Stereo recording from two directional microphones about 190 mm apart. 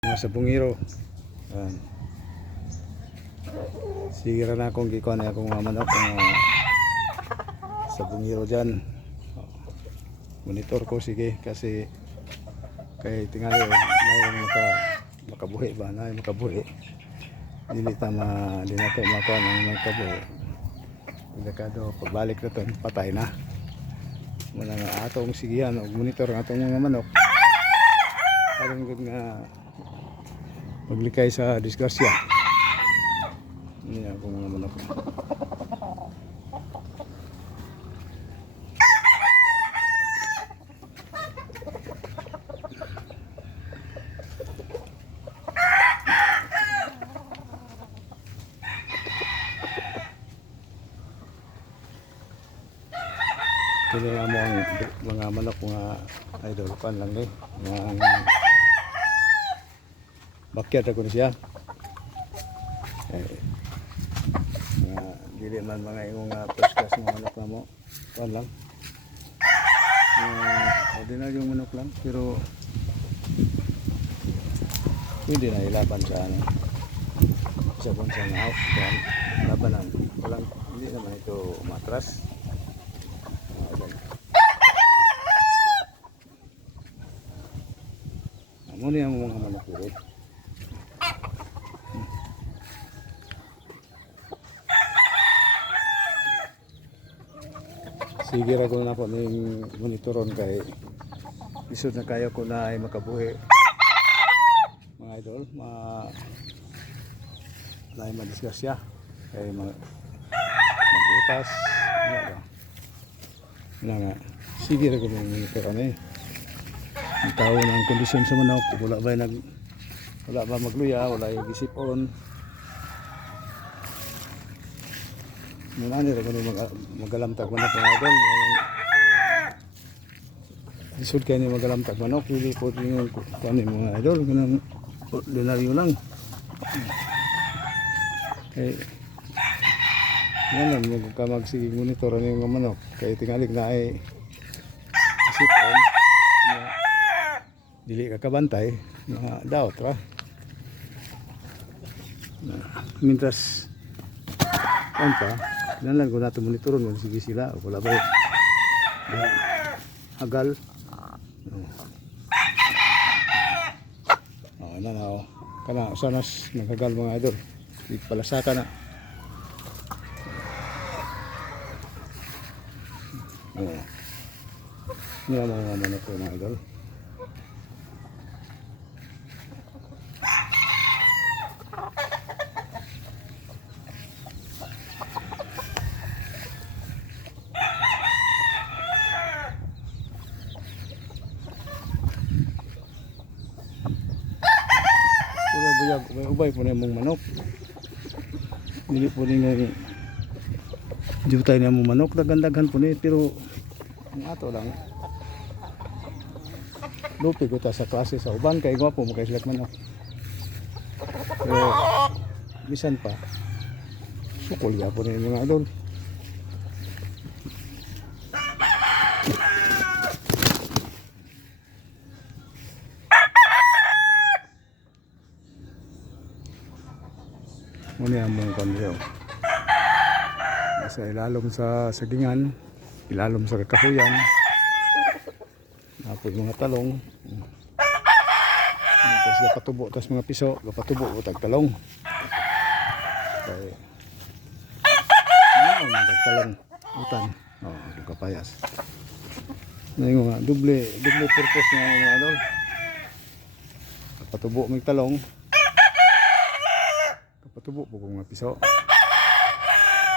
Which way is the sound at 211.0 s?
10° right (ahead or behind).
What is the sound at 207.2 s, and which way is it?
Speech, 40° left (ahead or behind).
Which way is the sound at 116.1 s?
50° right (ahead or behind).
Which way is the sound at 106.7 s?
55° right (ahead or behind).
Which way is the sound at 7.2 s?
15° right (ahead or behind).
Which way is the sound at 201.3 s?
50° left (ahead or behind).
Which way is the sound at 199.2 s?
40° left (ahead or behind).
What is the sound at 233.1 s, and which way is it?
Speech, 10° left (ahead or behind).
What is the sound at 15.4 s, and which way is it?
Chicken, 10° left (ahead or behind).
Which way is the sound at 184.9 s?
15° right (ahead or behind).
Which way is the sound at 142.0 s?
25° left (ahead or behind).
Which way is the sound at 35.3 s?
25° right (ahead or behind).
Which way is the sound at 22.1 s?
5° left (ahead or behind).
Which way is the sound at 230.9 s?
15° right (ahead or behind).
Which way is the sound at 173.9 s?
50° right (ahead or behind).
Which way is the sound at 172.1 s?
55° right (ahead or behind).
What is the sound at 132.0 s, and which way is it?
Speech, 40° left (ahead or behind).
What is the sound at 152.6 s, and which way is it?
Speech, 20° left (ahead or behind).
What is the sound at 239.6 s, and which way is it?
Speech, 25° left (ahead or behind).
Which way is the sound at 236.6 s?
25° left (ahead or behind).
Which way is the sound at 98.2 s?
25° left (ahead or behind).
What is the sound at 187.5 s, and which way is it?
Chicken, 30° left (ahead or behind).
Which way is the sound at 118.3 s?
45° left (ahead or behind).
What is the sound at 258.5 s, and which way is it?
Chicken, 25° right (ahead or behind).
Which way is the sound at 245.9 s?
10° right (ahead or behind).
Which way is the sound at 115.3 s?
60° right (ahead or behind).